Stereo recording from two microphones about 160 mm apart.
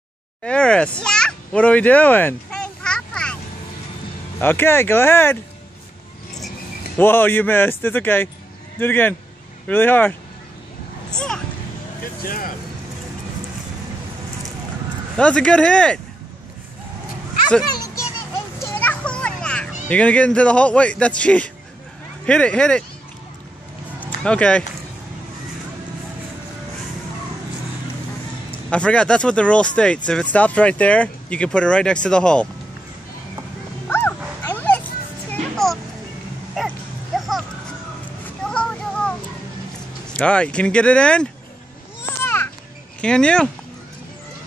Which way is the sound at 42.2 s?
15° left (ahead or behind).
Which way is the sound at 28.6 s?
5° left (ahead or behind).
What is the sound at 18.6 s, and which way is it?
Children playing, 15° left (ahead or behind).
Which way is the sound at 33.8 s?
15° left (ahead or behind).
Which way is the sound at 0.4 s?
5° left (ahead or behind).